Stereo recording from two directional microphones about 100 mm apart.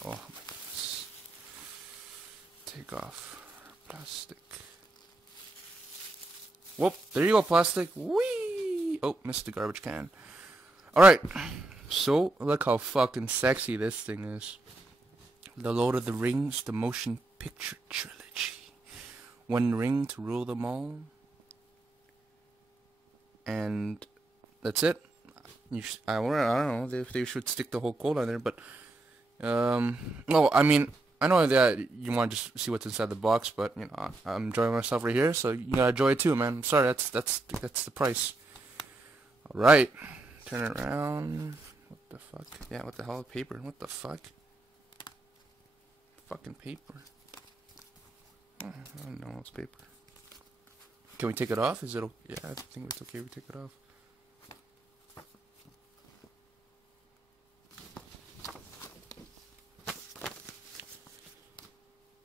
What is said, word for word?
Oh my goodness. Take off plastic. Whoop, there you go, plastic. Whee! Oh, missed the garbage can. Alright, so look how fucking sexy this thing is. The Lord of the Rings, the motion picture trilogy. One ring to rule them all. And that's it. You sh I, I don't know if they should stick the whole quote on there, but um, oh, I mean, I know that you want to just see what's inside the box, but you know, I'm enjoying myself right here, so you gotta enjoy it too, man. I'm sorry, that's that's that's the price. All right, turn it around. What the fuck? Yeah, what the hell? Paper? What the fuck? Fucking paper. Oh, I don't know, it's paper. Can we take it off? Is it okay? Yeah, I think it's okay. We take it off.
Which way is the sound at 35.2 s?
25° right (ahead or behind).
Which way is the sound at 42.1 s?
15° right (ahead or behind).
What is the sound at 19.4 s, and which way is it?
Speech, 25° right (ahead or behind).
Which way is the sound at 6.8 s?
15° right (ahead or behind).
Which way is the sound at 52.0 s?
30° right (ahead or behind).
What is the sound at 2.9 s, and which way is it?
Speech, 10° right (ahead or behind).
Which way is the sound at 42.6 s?
5° left (ahead or behind).